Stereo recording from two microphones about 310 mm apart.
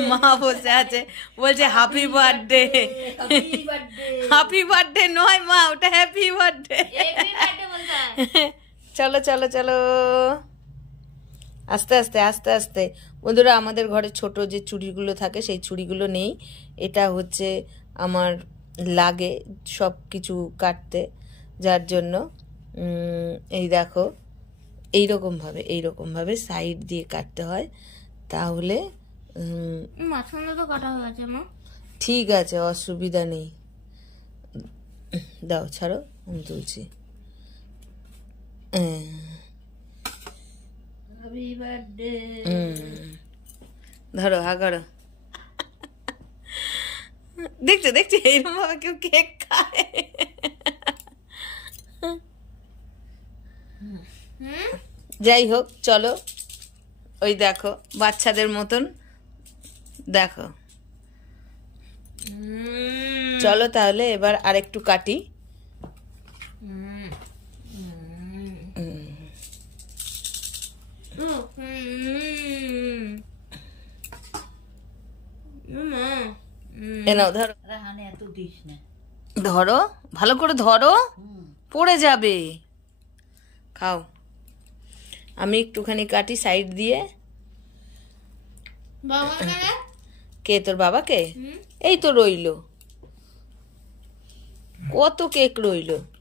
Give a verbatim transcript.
মা বসে আছে বলছে হ্যাপি বার্থডে হ্যাপি বার্থডে নয় মা ওটা হ্যাপি বার্থডে চলো চলো চলো আস্তে আস্তে আস্তে আস্তে বন্ধুরা আমাদের ঘরে ছোট যে চুড়িগুলো থাকে সেই চুড়িগুলো নেই এটা হচ্ছে আমার লাগে সব কিছু কাটতে যার জন্য এই দেখো এইরকম ভাবে এইরকম ভাবে সাইড দিয়ে কাটতে হয় তাহলে মাঝখানে তো কাটা হয়ে গেছে মা ঠিক আছে অসুবিধা নেই দাও ছাড়ো আমি তুলছি হ্যাপি বার্থডে ধরো হা করো দেখছো দেখছো এইরকম ভাবে কেউ কেক খায় যাই হোক চলো ওই দেখো বাচ্চাদের মতন দেখো চলো তাহলে এবার আরেকটু কাটি ধরো ভালো করে ধরো পড়ে যাবে খাও আমি একটুখানি কাটি সাইড দিয়ে কে তোর বাবাকে এই তো রইলো কত কেক রইলো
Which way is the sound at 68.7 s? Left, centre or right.
Centre.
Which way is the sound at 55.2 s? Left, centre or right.
Centre.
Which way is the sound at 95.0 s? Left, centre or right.
Centre.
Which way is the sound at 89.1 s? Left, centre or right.
Right.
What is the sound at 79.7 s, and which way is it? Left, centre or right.
Speech, centre.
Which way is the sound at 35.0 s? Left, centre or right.
Centre.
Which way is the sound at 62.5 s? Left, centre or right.
Right.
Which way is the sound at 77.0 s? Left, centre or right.
Centre.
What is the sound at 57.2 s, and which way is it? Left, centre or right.
Speech, centre.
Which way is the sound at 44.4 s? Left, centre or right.
Centre.